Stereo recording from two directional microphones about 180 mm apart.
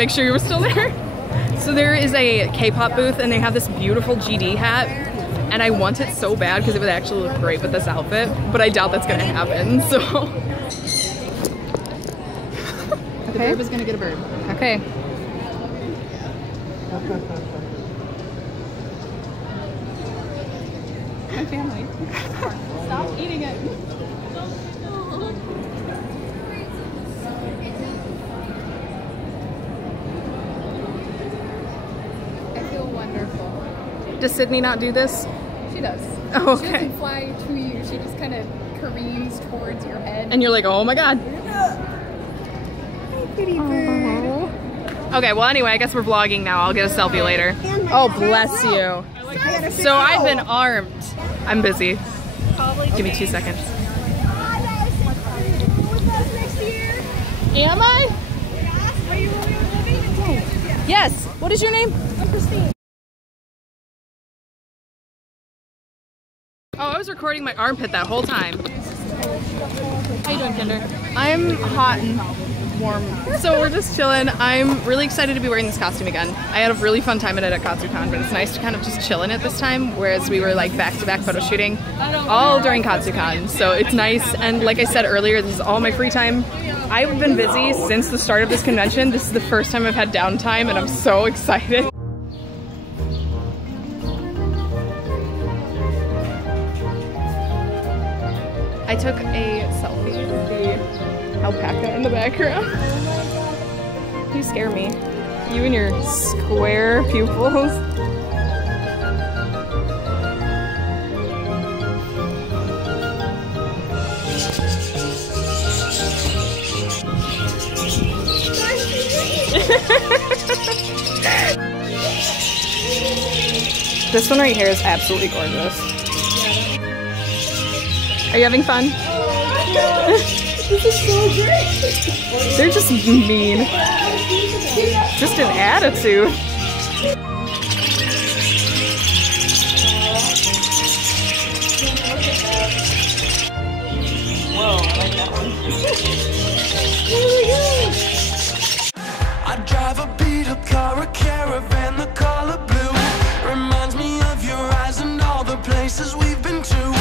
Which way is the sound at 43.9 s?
15° left (ahead or behind).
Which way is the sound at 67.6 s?
5° left (ahead or behind).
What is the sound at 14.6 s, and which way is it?
Speech, centre (ahead or behind).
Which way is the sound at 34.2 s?
20° left (ahead or behind).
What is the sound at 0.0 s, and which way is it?
Speech, centre (ahead or behind).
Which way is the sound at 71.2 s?
5° left (ahead or behind).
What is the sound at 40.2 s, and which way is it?
Speech, 25° left (ahead or behind).